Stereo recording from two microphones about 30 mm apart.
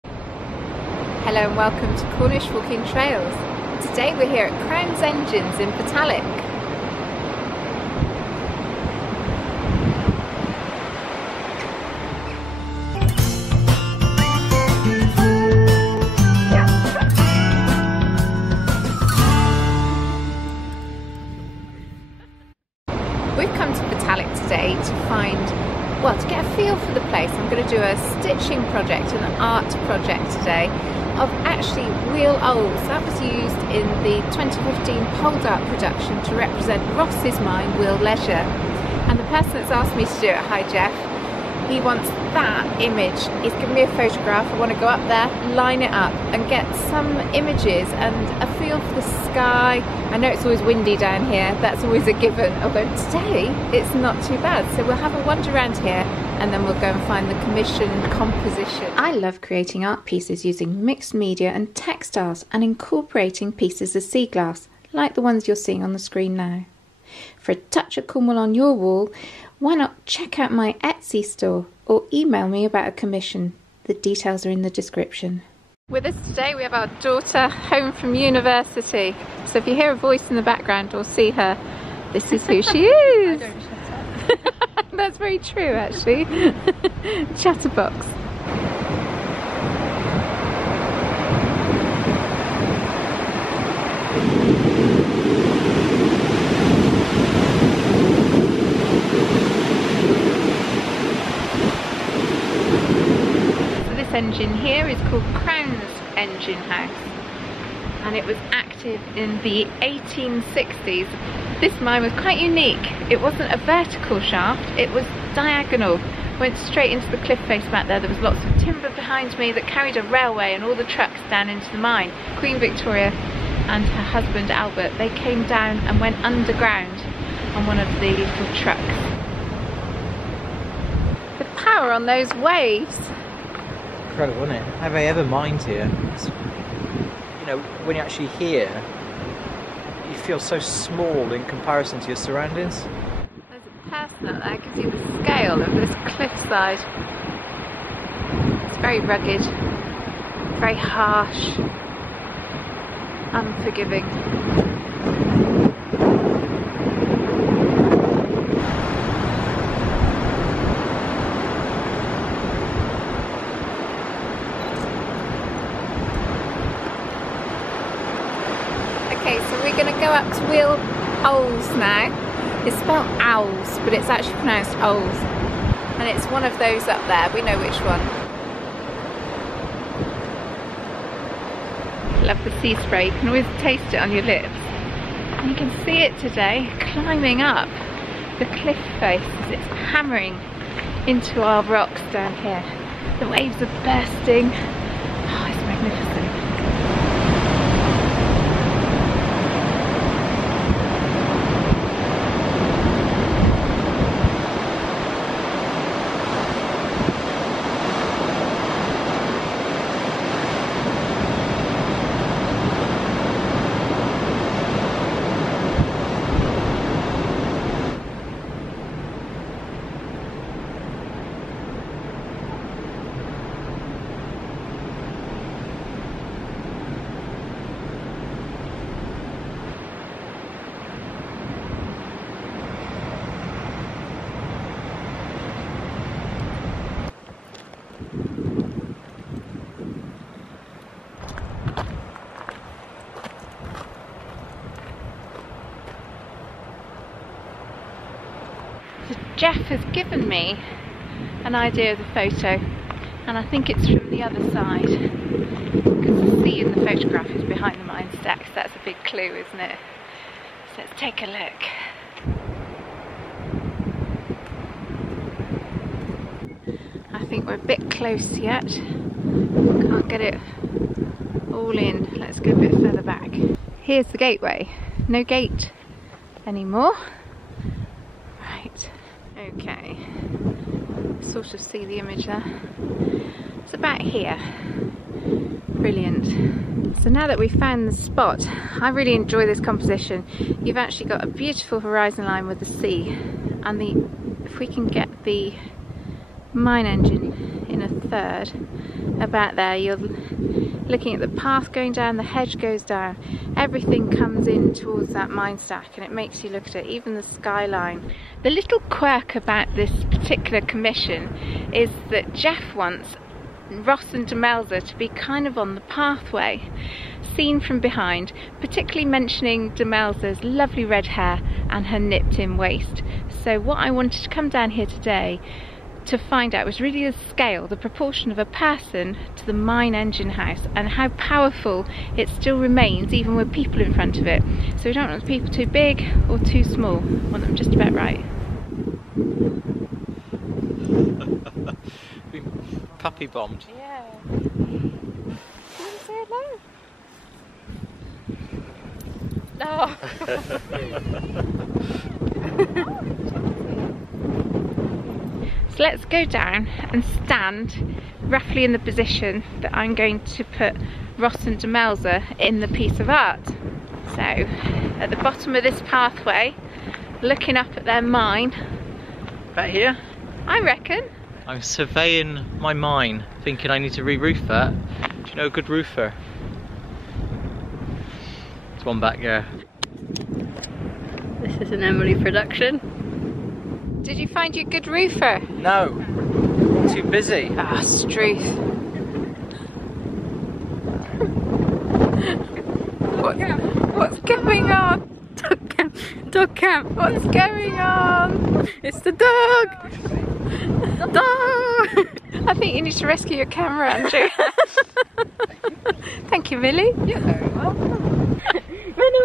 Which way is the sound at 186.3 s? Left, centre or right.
Centre.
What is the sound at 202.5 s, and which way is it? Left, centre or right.
Waves, right.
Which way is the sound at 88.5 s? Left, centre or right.
Right.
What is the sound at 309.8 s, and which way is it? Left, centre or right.
Speech, right.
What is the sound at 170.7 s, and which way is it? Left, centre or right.
Vehicle, left.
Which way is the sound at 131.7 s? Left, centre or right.
Right.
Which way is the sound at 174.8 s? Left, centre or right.
Centre.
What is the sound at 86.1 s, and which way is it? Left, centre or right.
Speech, centre.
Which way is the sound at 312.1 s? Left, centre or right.
Centre.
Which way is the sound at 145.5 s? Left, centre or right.
Right.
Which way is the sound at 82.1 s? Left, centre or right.
Right.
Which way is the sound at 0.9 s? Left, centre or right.
Right.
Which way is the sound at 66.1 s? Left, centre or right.
Left.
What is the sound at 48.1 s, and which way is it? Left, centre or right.
Speech, right.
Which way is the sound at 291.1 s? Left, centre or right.
Right.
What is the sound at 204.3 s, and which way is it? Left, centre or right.
Wind, right.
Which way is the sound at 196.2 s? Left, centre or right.
Right.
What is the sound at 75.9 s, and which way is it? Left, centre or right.
Speech, right.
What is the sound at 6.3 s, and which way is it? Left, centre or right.
Waves, right.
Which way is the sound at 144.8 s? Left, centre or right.
Right.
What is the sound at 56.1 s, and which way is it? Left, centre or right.
Speech, right.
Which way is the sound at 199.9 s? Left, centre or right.
Right.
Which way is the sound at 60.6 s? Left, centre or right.
Left.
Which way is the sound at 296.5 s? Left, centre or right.
Right.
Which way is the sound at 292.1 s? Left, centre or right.
Right.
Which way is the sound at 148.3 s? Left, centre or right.
Right.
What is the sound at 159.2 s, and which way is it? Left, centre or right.
Waves, left.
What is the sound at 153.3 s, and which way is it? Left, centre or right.
Vehicle, right.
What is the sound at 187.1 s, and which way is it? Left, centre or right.
Speech, centre.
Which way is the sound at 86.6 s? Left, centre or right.
Right.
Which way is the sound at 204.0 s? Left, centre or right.
Centre.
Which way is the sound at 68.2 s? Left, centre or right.
Left.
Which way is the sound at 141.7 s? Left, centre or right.
Right.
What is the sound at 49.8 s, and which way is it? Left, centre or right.
Speech, right.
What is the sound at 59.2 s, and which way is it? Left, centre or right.
Speech, left.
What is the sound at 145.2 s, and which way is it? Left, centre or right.
Speech, right.